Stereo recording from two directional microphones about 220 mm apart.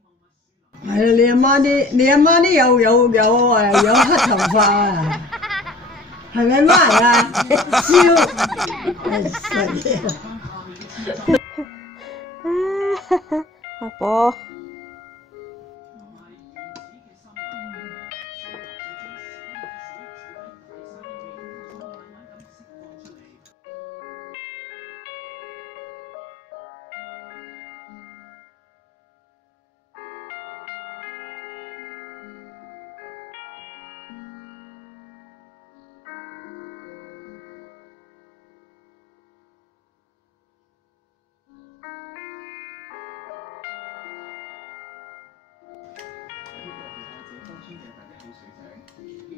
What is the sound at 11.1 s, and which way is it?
Music, centre (ahead or behind).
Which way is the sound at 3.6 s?
Centre (ahead or behind).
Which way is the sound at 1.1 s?
40° right (ahead or behind).